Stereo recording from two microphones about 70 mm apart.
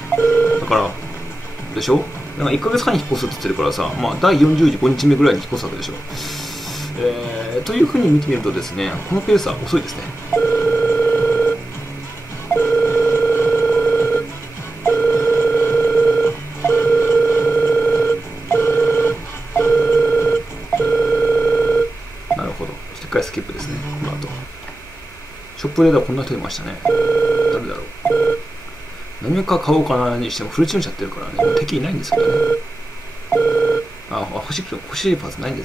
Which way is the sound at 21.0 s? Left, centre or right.
Centre.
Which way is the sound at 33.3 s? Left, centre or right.
Left.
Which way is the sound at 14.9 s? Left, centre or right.
Left.